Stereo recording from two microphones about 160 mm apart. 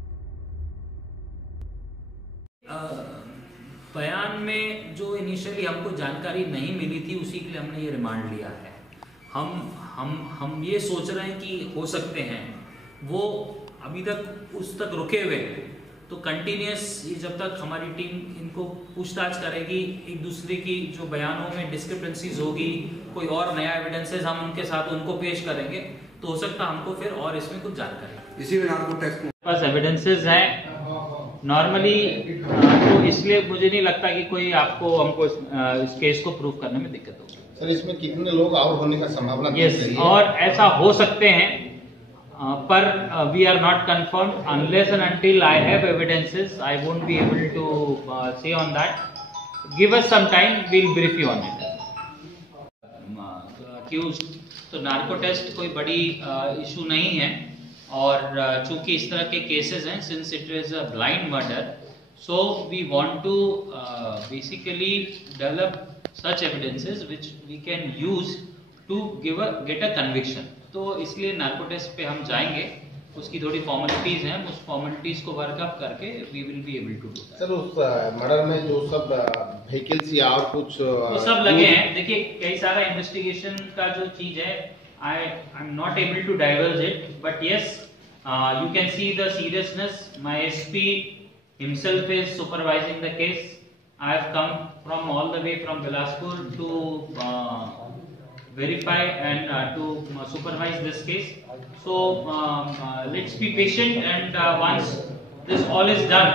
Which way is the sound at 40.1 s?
10° left (ahead or behind).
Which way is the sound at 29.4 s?
15° left (ahead or behind).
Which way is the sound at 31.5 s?
15° left (ahead or behind).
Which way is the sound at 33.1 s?
15° left (ahead or behind).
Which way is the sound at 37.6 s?
40° right (ahead or behind).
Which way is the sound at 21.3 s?
Centre (ahead or behind).